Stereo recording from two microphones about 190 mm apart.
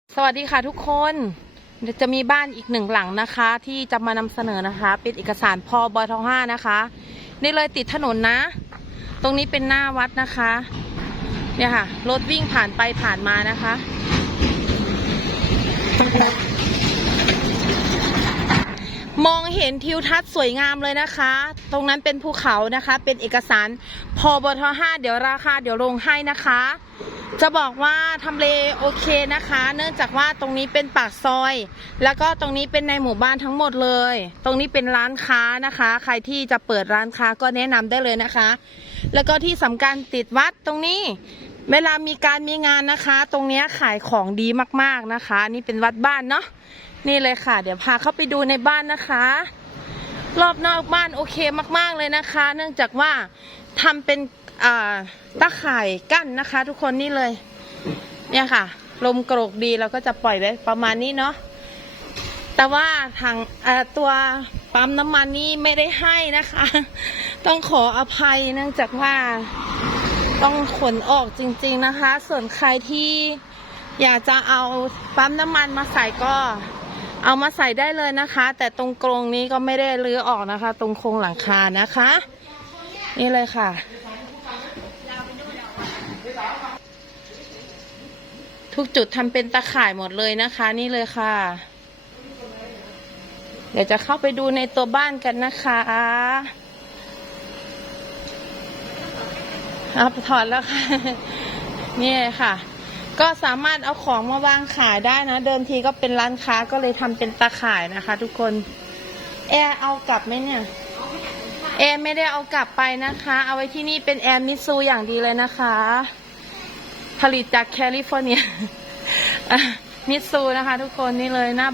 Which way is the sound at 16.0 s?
55° left (ahead or behind).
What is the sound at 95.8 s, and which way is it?
Speech, 15° right (ahead or behind).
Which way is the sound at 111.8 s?
Centre (ahead or behind).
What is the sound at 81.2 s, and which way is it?
Speech, 20° right (ahead or behind).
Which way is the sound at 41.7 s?
10° right (ahead or behind).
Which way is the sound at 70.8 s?
30° right (ahead or behind).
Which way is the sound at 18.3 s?
Centre (ahead or behind).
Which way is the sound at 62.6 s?
5° right (ahead or behind).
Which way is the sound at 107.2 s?
Centre (ahead or behind).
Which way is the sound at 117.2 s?
10° right (ahead or behind).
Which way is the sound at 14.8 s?
65° left (ahead or behind).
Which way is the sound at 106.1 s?
Centre (ahead or behind).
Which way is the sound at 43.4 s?
10° left (ahead or behind).